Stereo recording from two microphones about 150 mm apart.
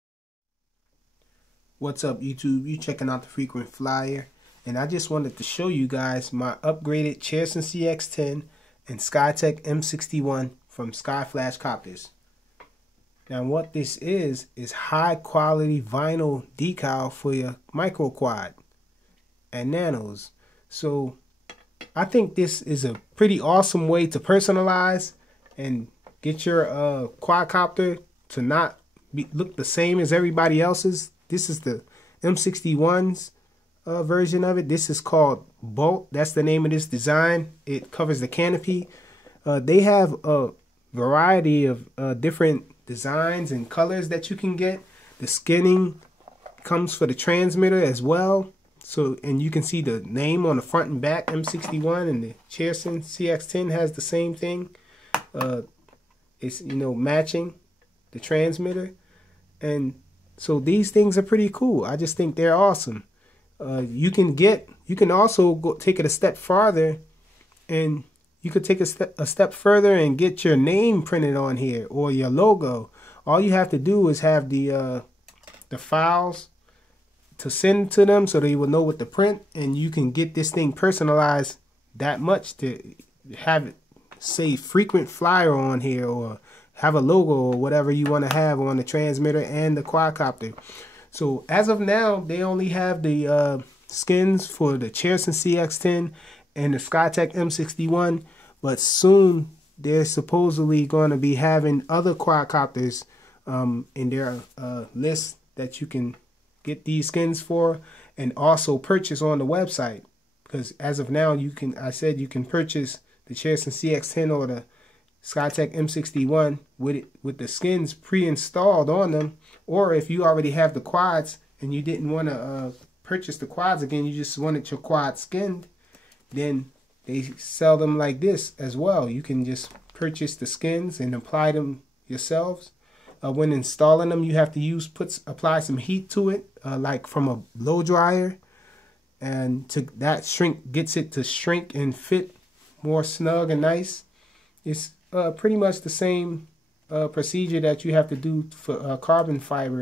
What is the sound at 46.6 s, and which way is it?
Speech, 15° left (ahead or behind).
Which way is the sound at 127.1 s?
10° left (ahead or behind).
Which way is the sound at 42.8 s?
20° left (ahead or behind).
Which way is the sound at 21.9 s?
10° left (ahead or behind).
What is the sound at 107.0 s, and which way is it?
Speech, 10° left (ahead or behind).